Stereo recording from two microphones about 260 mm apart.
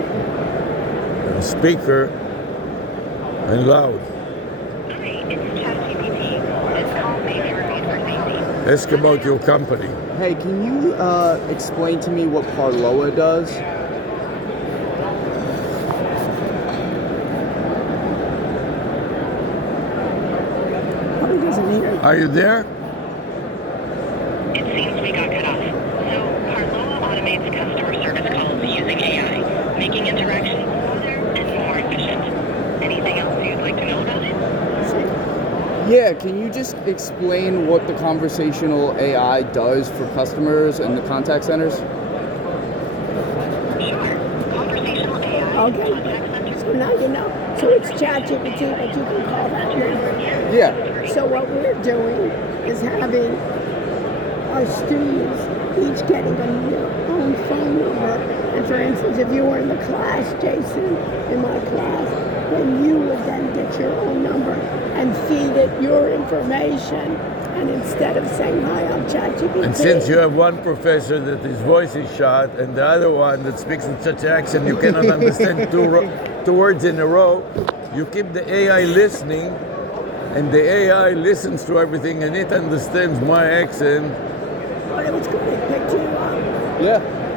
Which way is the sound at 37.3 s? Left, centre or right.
Left.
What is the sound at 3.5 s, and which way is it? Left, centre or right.
Speech, left.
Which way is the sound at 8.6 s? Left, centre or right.
Left.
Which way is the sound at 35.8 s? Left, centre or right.
Left.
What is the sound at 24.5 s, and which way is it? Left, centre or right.
Speech, left.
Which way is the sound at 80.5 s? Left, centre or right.
Left.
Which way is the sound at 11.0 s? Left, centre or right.
Left.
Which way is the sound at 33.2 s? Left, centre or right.
Left.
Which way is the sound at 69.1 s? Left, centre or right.
Left.